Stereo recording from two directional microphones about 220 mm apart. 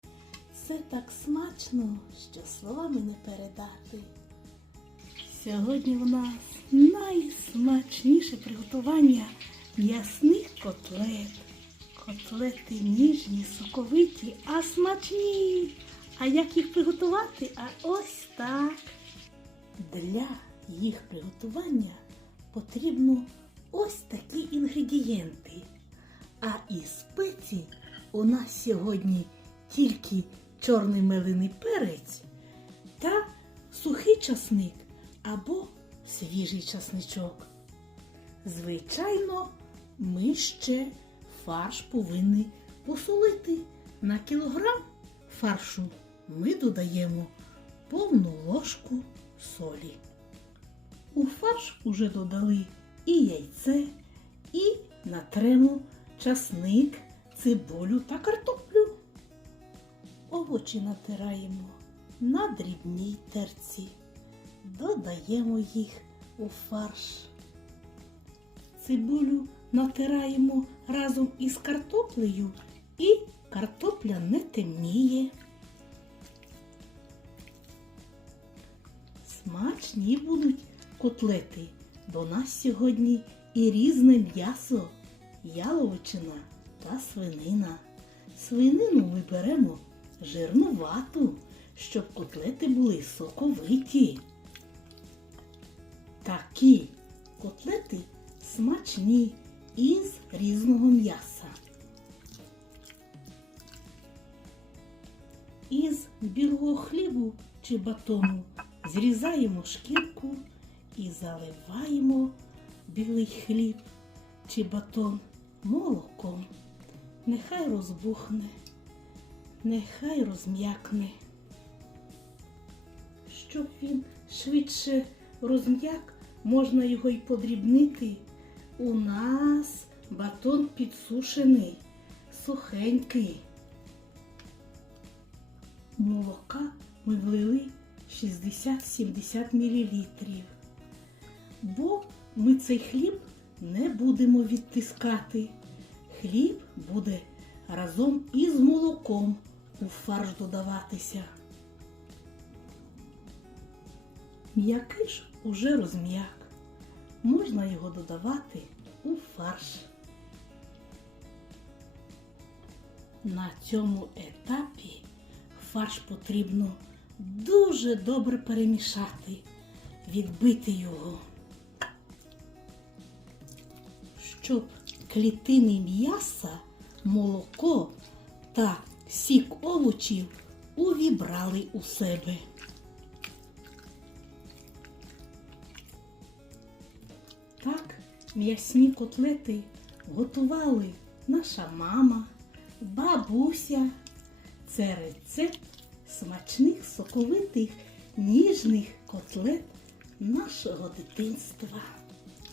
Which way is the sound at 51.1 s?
35° left (ahead or behind).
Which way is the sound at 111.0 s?
30° left (ahead or behind).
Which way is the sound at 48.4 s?
40° left (ahead or behind).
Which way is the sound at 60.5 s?
15° left (ahead or behind).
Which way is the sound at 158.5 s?
40° left (ahead or behind).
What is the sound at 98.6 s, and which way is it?
Speech, 40° left (ahead or behind).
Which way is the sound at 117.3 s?
25° left (ahead or behind).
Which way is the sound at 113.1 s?
25° left (ahead or behind).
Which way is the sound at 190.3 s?
40° left (ahead or behind).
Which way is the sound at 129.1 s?
45° left (ahead or behind).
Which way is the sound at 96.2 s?
35° left (ahead or behind).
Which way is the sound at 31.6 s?
Centre (ahead or behind).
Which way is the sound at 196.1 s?
35° left (ahead or behind).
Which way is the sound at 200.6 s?
35° left (ahead or behind).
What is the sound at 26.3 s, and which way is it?
Speech, 15° right (ahead or behind).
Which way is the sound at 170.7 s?
25° left (ahead or behind).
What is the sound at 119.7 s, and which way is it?
Speech, 25° left (ahead or behind).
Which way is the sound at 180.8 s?
25° left (ahead or behind).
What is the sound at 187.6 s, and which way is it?
Speech, 35° left (ahead or behind).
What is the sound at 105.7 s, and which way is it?
Music, 30° left (ahead or behind).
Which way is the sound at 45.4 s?
35° left (ahead or behind).